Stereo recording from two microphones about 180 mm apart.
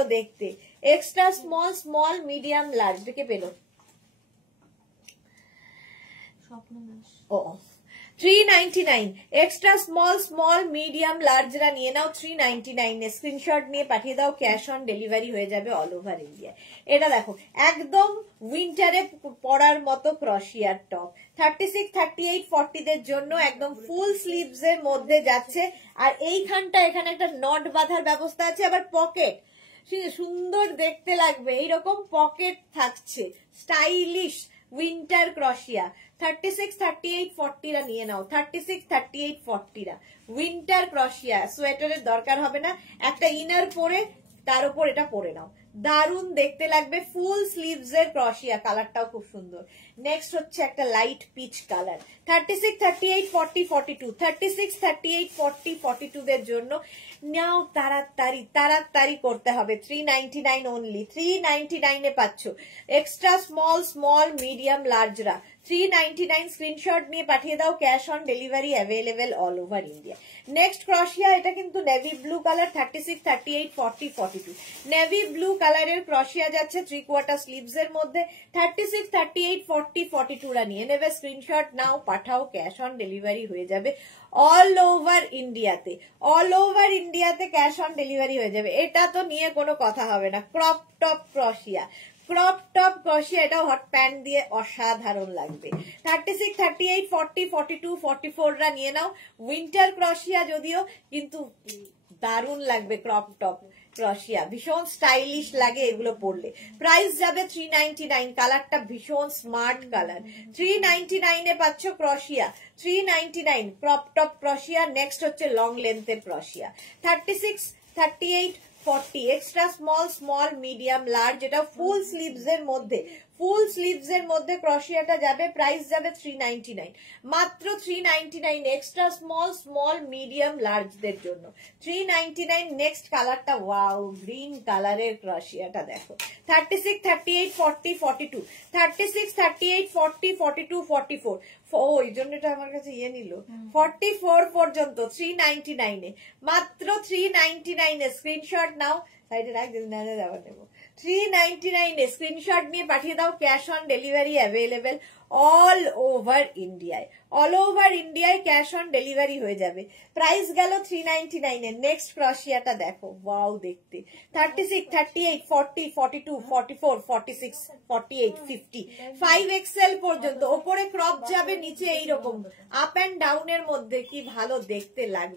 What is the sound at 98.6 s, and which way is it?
Speech, 20° right (ahead or behind).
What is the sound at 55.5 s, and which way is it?
A woman's voice, 20° right (ahead or behind).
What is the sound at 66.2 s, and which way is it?
A woman's voice, 20° right (ahead or behind).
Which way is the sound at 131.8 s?
20° right (ahead or behind).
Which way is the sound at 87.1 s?
20° right (ahead or behind).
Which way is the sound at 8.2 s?
25° right (ahead or behind).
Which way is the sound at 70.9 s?
20° right (ahead or behind).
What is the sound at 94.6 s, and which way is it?
Speech, 20° right (ahead or behind).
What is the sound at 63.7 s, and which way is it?
A woman's voice, 20° right (ahead or behind).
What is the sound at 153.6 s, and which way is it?
A woman's voice, 20° right (ahead or behind).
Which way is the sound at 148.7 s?
20° right (ahead or behind).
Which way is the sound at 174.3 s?
20° right (ahead or behind).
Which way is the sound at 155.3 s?
25° right (ahead or behind).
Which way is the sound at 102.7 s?
25° right (ahead or behind).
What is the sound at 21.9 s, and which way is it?
A woman's voice, 15° right (ahead or behind).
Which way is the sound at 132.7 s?
Centre (ahead or behind).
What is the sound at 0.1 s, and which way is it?
Speech, 20° right (ahead or behind).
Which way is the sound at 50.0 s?
20° right (ahead or behind).